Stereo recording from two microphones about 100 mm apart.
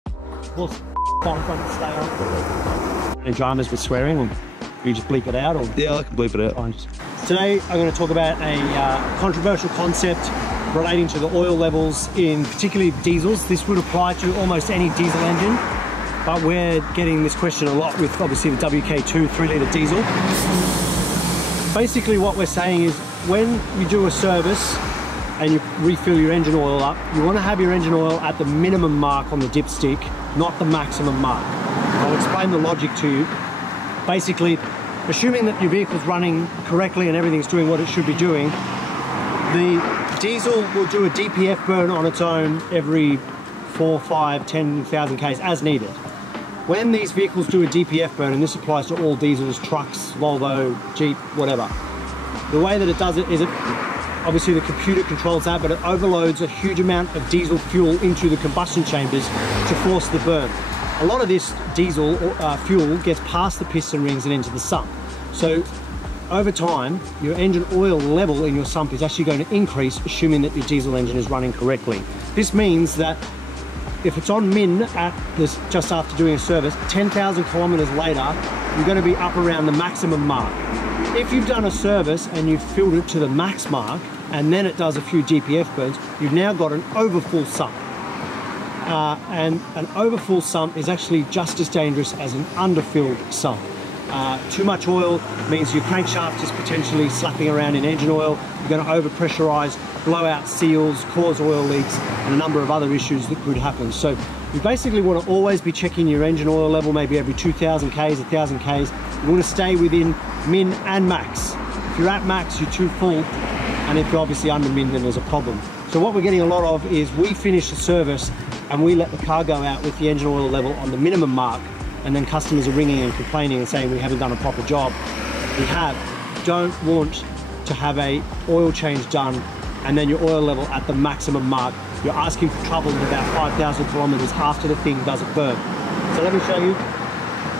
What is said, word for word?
Well, any dramas with swearing, or you just bleep it out? Or yeah, I can bleep it out. Fine. Today, I'm going to talk about a uh, controversial concept relating to the oil levels in particularly diesels. This would apply to almost any diesel engine, but we're getting this question a lot with obviously the W K two three litre diesel. Basically what we're saying is when you do a service and you refill your engine oil up, you want to have your engine oil at the minimum mark on the dipstick, not the maximum mark. I'll explain the logic to you. Basically, assuming that your vehicle's running correctly and everything's doing what it should be doing, the diesel will do a D P F burn on its own every four, five, ten thousand Ks as needed. When these vehicles do a D P F burn, and this applies to all diesels, trucks, Volvo, Jeep, whatever, the way that it does it is it, obviously the computer controls that, but it overloads a huge amount of diesel fuel into the combustion chambers to force the burn. A lot of this diesel uh, fuel gets past the piston rings and into the sump. So over time, your engine oil level in your sump is actually going to increase, assuming that your diesel engine is running correctly. This means that if it's on min at this just after doing a service, ten thousand kilometers later, you're going to be up around the maximum mark. If you've done a service and you've filled it to the max mark, and then it does a few D P F burns, you've now got an overfull sump. Uh, and an overfull sump is actually just as dangerous as an underfilled sump. Uh, too much oil means your crankshaft is potentially slapping around in engine oil. You're going to overpressurize, blow out seals, cause oil leaks, and a number of other issues that could happen. So you basically want to always be checking your engine oil level, maybe every two thousand Ks, one thousand Ks. You want to stay within min and max. If you're at max, you're too full, and if you're obviously under min, then there's a problem. So what we're getting a lot of is we finish the service and we let the car go out with the engine oil level on the minimum mark, and then customers are ringing and complaining and saying we haven't done a proper job. We have. Don't want to have a oil change done and then your oil level at the maximum mark. You're asking for trouble in about five thousand kilometers after the thing doesn't burn. So let me show you.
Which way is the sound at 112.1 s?
5° right (ahead or behind).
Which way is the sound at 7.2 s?
5° right (ahead or behind).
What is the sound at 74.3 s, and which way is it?
Speech, centre (ahead or behind).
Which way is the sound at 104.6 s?
5° right (ahead or behind).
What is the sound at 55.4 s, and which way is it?
Speech, 5° right (ahead or behind).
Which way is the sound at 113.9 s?
5° right (ahead or behind).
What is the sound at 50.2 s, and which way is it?
Speech, 5° left (ahead or behind).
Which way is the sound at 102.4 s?
Centre (ahead or behind).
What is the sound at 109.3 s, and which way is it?
Speech, 15° right (ahead or behind).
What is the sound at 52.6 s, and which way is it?
Speech, 5° right (ahead or behind).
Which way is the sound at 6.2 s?
75° left (ahead or behind).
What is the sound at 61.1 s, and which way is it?
Speech, 5° right (ahead or behind).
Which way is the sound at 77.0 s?
15° right (ahead or behind).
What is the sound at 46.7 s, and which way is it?
Speech, 5° right (ahead or behind).